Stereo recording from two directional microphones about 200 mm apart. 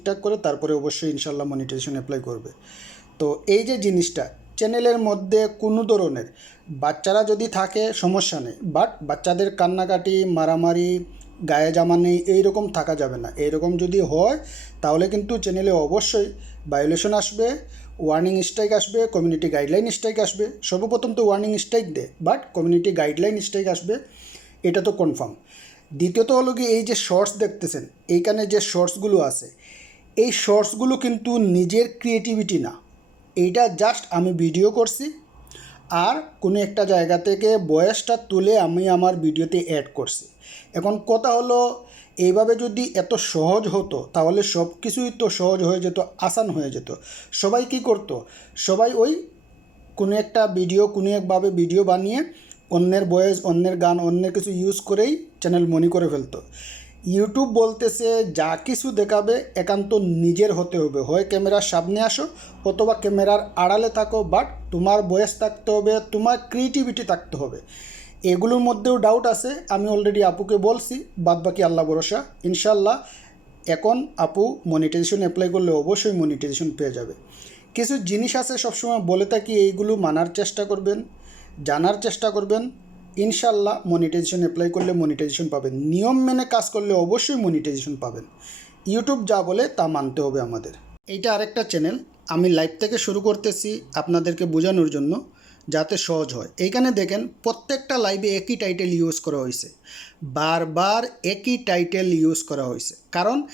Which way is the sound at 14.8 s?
5° left (ahead or behind).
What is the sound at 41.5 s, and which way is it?
Speech, 10° left (ahead or behind).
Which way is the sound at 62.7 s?
10° left (ahead or behind).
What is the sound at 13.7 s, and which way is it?
Speech, 40° left (ahead or behind).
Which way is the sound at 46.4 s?
5° left (ahead or behind).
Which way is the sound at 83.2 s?
5° left (ahead or behind).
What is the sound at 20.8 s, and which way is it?
Speech, 5° left (ahead or behind).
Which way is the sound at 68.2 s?
5° left (ahead or behind).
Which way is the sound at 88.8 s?
5° left (ahead or behind).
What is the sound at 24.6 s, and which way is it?
Speech, 5° left (ahead or behind).